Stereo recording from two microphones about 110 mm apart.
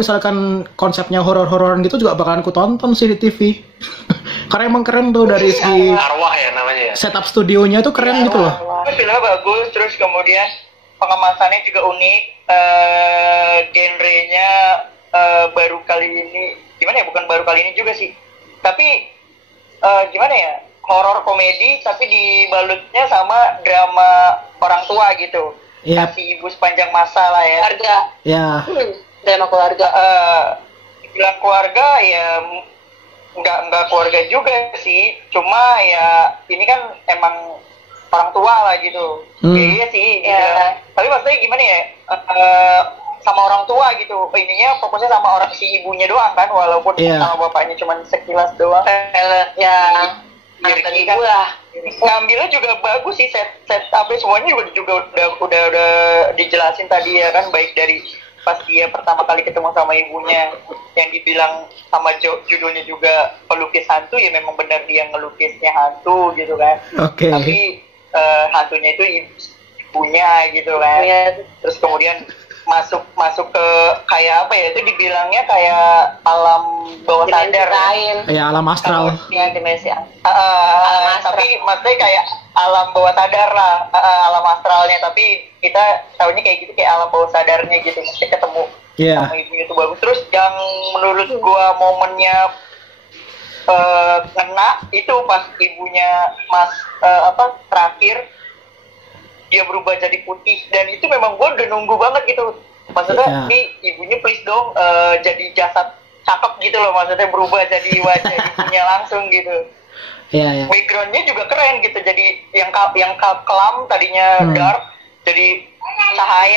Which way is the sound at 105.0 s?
40° left (ahead or behind).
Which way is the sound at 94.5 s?
35° left (ahead or behind).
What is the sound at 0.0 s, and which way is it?
Speech, 40° left (ahead or behind).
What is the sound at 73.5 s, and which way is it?
A woman's voice, 40° left (ahead or behind).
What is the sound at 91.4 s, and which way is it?
A woman's voice, 40° left (ahead or behind).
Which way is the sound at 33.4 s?
40° left (ahead or behind).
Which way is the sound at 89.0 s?
35° left (ahead or behind).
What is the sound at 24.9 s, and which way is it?
Speech, 40° left (ahead or behind).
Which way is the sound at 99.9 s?
40° left (ahead or behind).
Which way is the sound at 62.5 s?
35° left (ahead or behind).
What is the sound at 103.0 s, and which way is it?
Speech, 35° left (ahead or behind).